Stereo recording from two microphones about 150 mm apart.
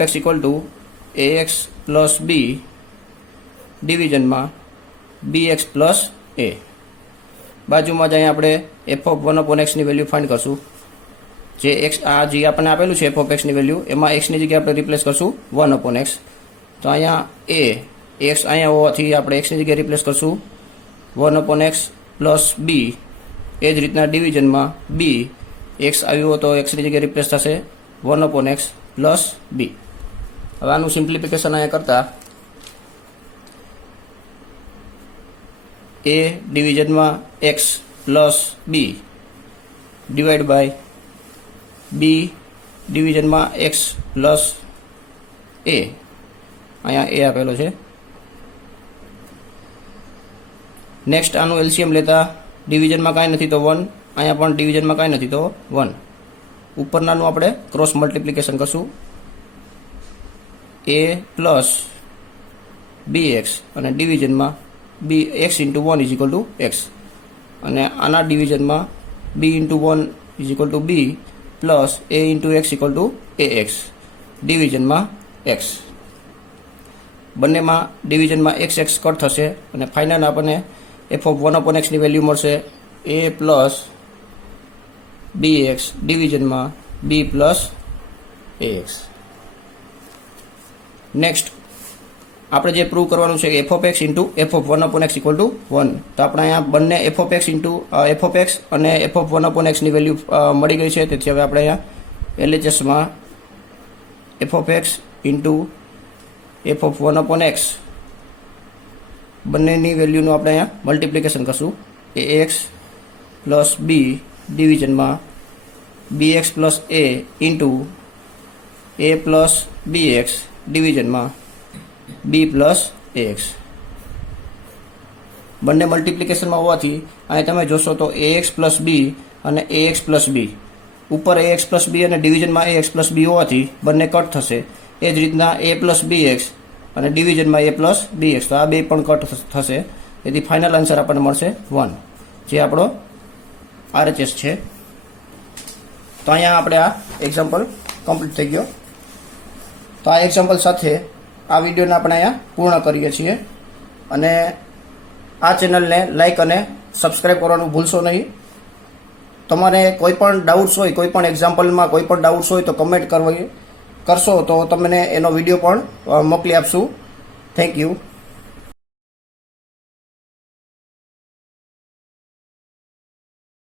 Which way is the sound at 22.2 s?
55° left (ahead or behind).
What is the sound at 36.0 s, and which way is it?
Speech, 55° left (ahead or behind).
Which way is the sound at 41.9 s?
50° left (ahead or behind).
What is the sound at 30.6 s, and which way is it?
Speech, 35° left (ahead or behind).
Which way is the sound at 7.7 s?
55° left (ahead or behind).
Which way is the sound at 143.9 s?
55° left (ahead or behind).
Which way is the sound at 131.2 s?
45° left (ahead or behind).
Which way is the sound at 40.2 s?
50° left (ahead or behind).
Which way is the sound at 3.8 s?
55° left (ahead or behind).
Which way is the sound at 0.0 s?
55° left (ahead or behind).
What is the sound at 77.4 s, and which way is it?
Speech, 50° left (ahead or behind).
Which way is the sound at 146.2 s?
60° left (ahead or behind).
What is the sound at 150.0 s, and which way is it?
Speech, 35° left (ahead or behind).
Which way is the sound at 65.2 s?
50° left (ahead or behind).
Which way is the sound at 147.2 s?
20° left (ahead or behind).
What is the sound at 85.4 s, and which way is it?
Speech, 40° left (ahead or behind).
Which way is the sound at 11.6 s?
55° left (ahead or behind).